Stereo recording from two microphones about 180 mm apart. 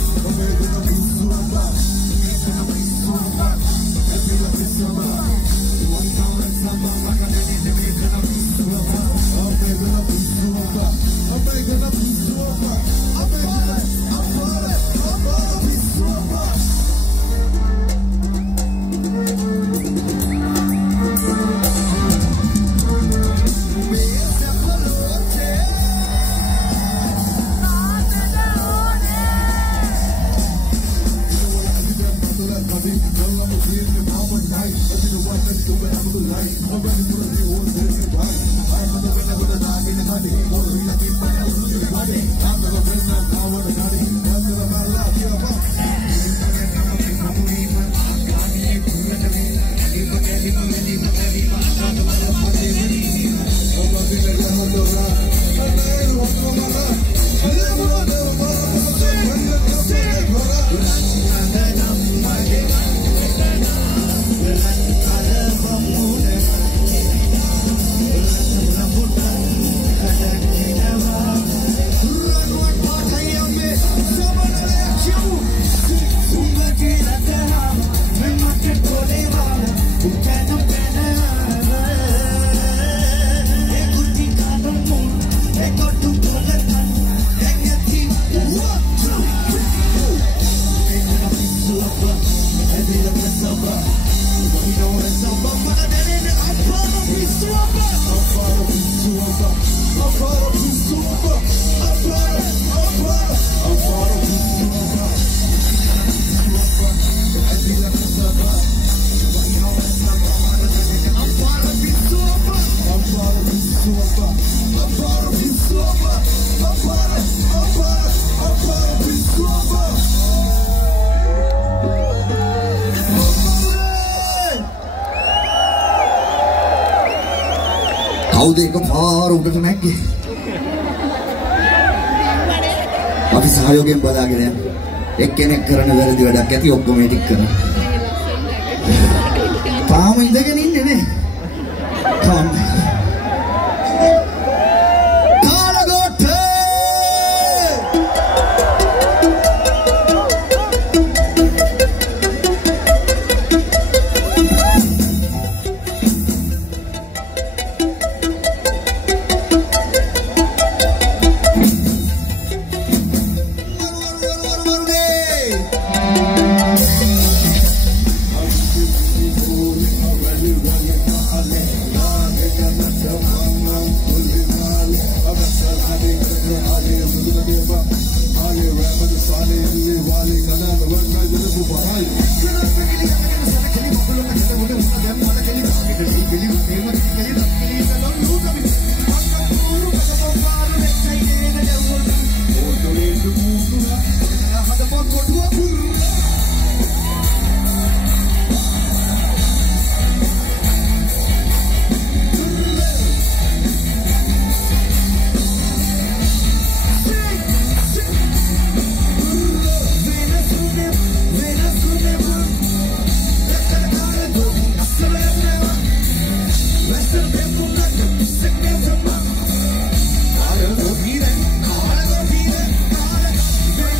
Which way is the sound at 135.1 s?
40° left (ahead or behind).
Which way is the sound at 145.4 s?
40° left (ahead or behind).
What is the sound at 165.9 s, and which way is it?
Music, 40° left (ahead or behind).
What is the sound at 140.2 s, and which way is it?
A man's voice, 40° left (ahead or behind).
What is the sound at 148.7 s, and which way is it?
Music, 40° left (ahead or behind).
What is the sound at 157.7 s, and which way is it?
Music, 40° left (ahead or behind).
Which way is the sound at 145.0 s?
60° left (ahead or behind).